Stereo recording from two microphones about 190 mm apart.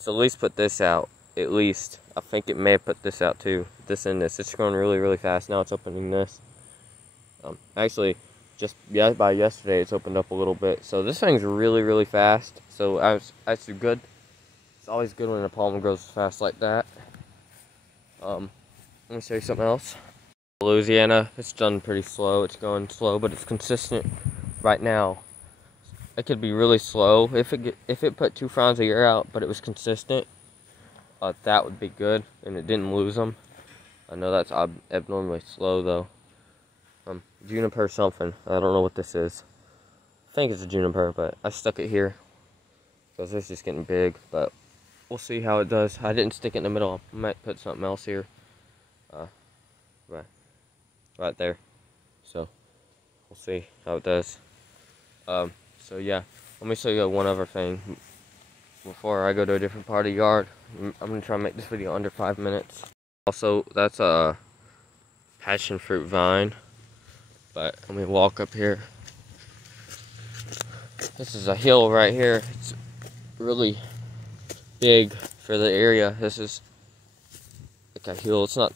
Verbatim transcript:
So at least put this out. At least. I think it may have put this out too. This and this. It's going really, really fast. Now it's opening this. Um, actually, just yeah, by yesterday, it's opened up a little bit. So this thing's really, really fast. So that's, that's good. It's always good when a palm grows fast like that. Um, let me show you something else. Louisiana, it's done pretty slow. It's going slow, but it's consistent right now. It could be really slow if it get, if it put two fronds a year out, but it was consistent. Uh, that would be good, and it didn't lose them. I know that's ab abnormally slow though. Um, juniper something. I don't know what this is. I think it's a juniper, but I stuck it here because it's just getting big. But we'll see how it does. I didn't stick it in the middle. I might put something else here. Uh, right, right there. So we'll see how it does. Um. So yeah, let me show you one other thing before I go to a different part of the yard. I'm gonna try and make this video under five minutes. Also, that's a passion fruit vine, but let me walk up here. This is a hill right here. It's really big for the area. This is like a hill. It's not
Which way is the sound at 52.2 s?
30° right (ahead or behind).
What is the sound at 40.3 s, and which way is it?
Speech, 20° right (ahead or behind).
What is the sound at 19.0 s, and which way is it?
Speech, 5° left (ahead or behind).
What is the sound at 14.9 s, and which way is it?
Speech, 20° left (ahead or behind).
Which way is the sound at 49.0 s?
15° left (ahead or behind).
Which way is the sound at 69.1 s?
70° left (ahead or behind).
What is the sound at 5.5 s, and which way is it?
Speech, 25° right (ahead or behind).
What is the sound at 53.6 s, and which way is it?
Speech, centre (ahead or behind).